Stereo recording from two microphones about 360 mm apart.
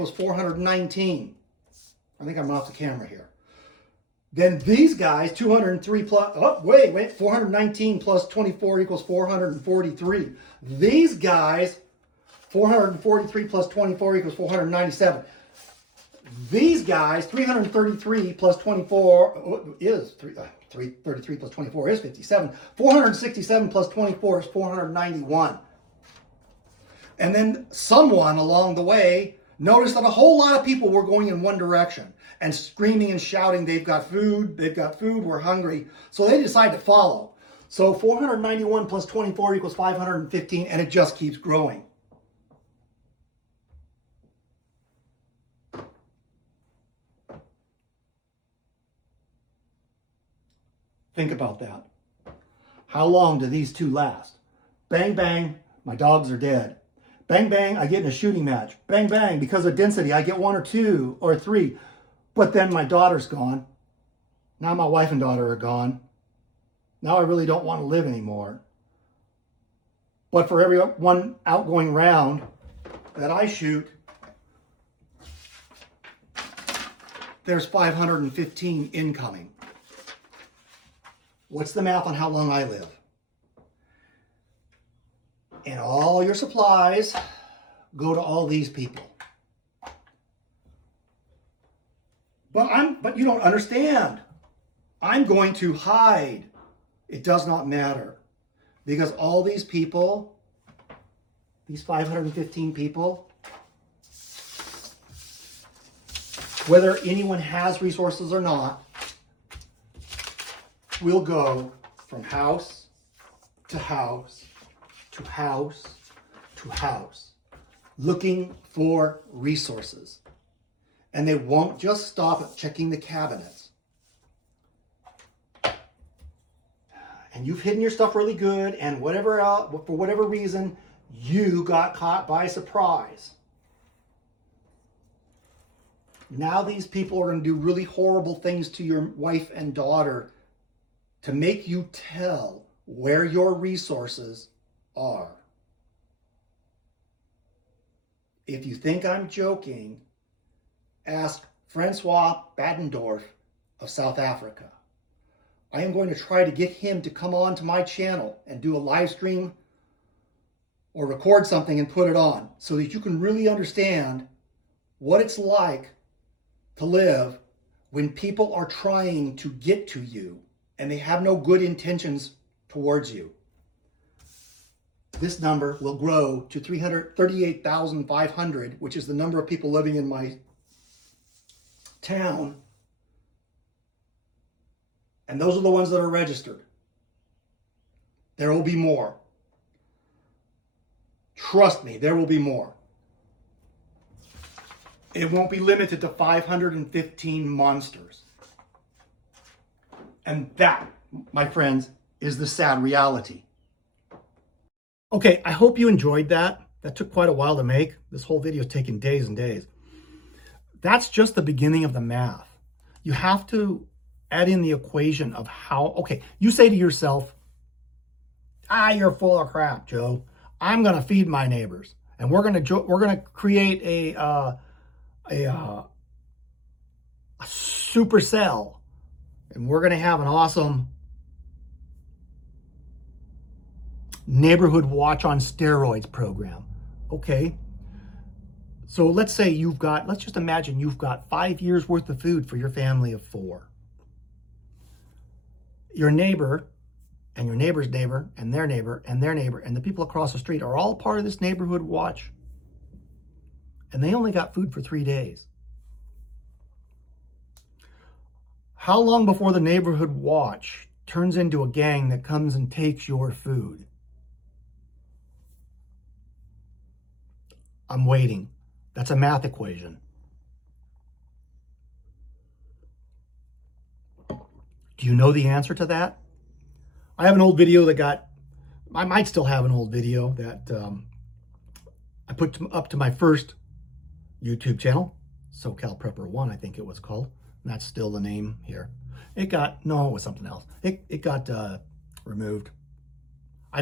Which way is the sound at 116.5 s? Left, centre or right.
Centre.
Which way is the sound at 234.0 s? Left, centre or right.
Centre.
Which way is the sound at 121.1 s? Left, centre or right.
Right.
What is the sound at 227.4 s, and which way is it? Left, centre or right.
Speech, centre.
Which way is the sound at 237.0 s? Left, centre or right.
Centre.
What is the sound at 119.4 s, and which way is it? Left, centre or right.
Speech, right.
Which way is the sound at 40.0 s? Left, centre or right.
Centre.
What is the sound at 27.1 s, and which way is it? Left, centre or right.
Speech, right.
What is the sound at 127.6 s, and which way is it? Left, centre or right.
Speech, centre.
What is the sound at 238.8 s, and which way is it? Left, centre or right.
Speech, centre.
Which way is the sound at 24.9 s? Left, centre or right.
Centre.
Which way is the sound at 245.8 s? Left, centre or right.
Centre.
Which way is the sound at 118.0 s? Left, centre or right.
Centre.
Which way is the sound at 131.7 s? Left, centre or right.
Centre.